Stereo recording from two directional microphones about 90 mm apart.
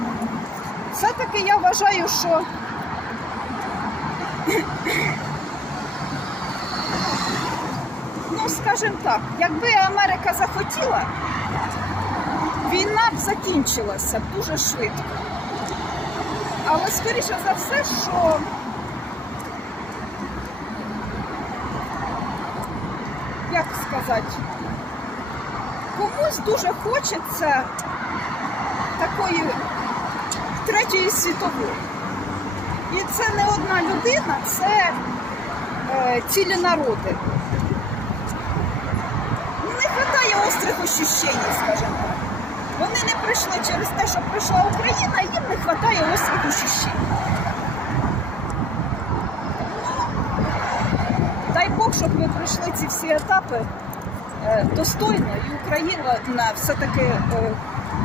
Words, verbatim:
Все-таки я вважаю, що ну, скажімо так, якби Америка захотіла, війна б закінчилася дуже швидко. Але, скоріше за все, що як сказати, комусь дуже хочеться такої третьої світової. І це не одна людина, це е, цілі народи. Не вистачає острих ощущень, скажімо так. Вони не прийшли через те, що прийшла Україна, їм не вистачає острих ощущень. Дай Бог, щоб ми пройшли ці всі етапи е, достойно, і Україна все-таки е,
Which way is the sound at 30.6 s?
20° left (ahead or behind).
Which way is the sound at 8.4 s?
20° left (ahead or behind).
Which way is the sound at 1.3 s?
15° left (ahead or behind).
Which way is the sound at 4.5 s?
20° left (ahead or behind).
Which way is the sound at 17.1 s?
20° left (ahead or behind).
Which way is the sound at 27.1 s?
15° left (ahead or behind).